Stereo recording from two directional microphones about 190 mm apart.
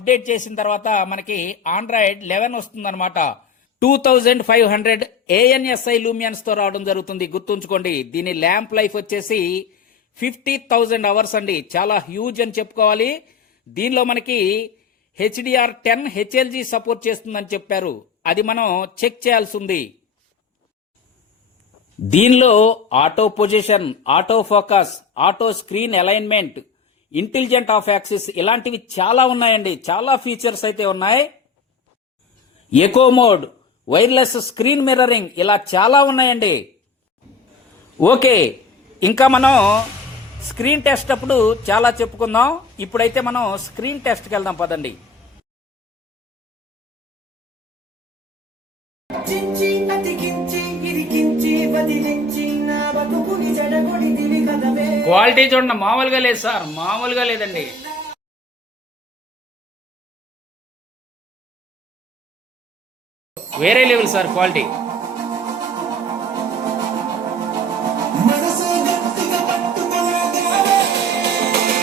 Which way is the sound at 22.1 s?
35° left (ahead or behind).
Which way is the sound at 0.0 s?
40° left (ahead or behind).